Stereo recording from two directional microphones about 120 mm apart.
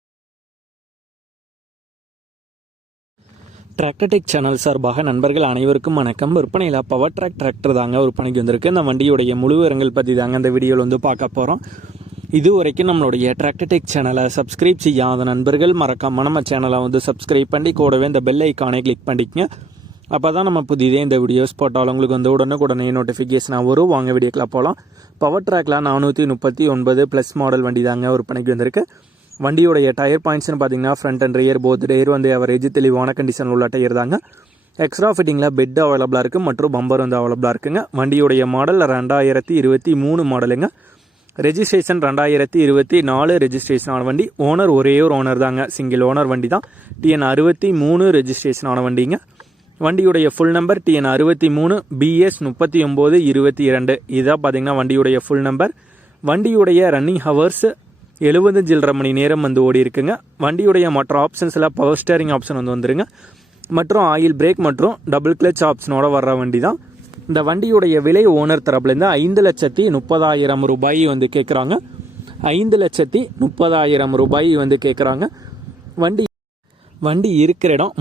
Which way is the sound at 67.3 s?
35° right (ahead or behind).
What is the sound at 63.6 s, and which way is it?
Speech, 25° right (ahead or behind).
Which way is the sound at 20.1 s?
55° right (ahead or behind).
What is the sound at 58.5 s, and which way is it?
Speech, 15° right (ahead or behind).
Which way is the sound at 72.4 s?
55° right (ahead or behind).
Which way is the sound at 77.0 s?
55° right (ahead or behind).